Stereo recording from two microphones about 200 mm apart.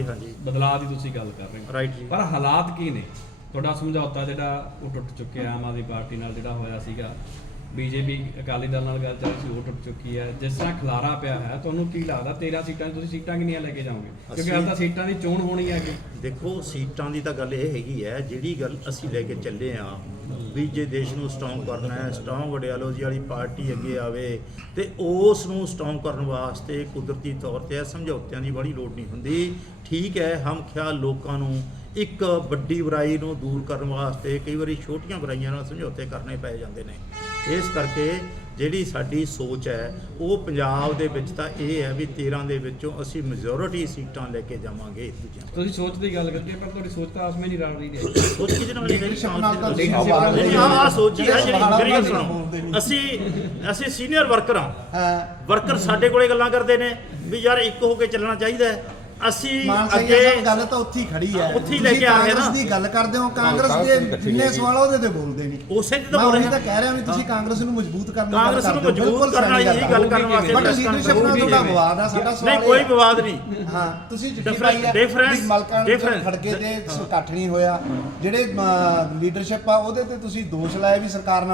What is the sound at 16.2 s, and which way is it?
A man's voice, 5° right (ahead or behind).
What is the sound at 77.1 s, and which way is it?
A man's voice, 25° right (ahead or behind).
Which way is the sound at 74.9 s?
5° right (ahead or behind).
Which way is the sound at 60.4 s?
20° right (ahead or behind).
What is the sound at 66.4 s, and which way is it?
A man's voice, 20° right (ahead or behind).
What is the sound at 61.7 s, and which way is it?
A man's voice, centre (ahead or behind).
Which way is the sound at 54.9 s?
25° right (ahead or behind).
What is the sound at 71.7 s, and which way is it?
A man's voice, 20° right (ahead or behind).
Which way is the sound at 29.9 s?
Centre (ahead or behind).